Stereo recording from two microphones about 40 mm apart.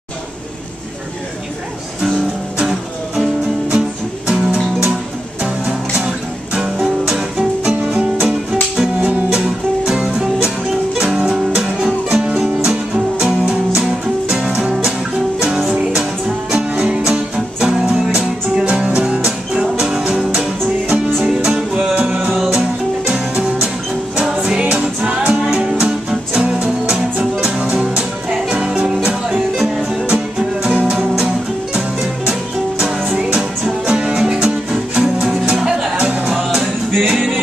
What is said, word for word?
Been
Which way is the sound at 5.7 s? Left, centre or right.
Right.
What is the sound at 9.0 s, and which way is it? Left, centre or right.
Music, right.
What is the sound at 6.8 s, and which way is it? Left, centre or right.
Music, centre.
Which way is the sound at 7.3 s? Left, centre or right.
Right.